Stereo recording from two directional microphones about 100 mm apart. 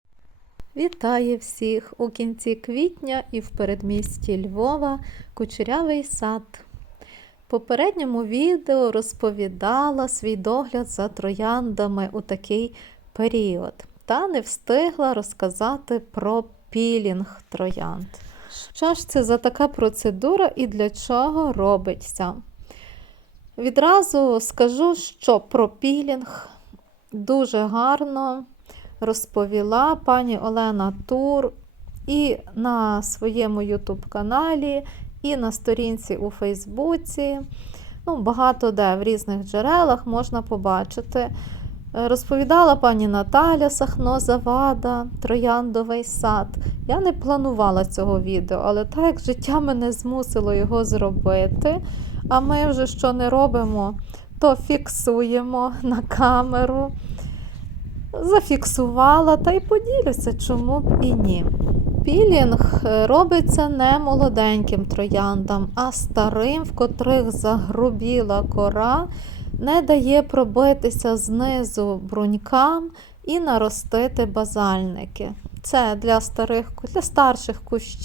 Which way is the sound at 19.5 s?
55° right (ahead or behind).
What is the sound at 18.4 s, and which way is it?
A woman's voice, 55° right (ahead or behind).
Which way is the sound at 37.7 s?
30° right (ahead or behind).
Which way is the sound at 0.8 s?
40° right (ahead or behind).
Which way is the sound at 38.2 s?
35° right (ahead or behind).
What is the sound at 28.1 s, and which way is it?
A woman's voice, 35° right (ahead or behind).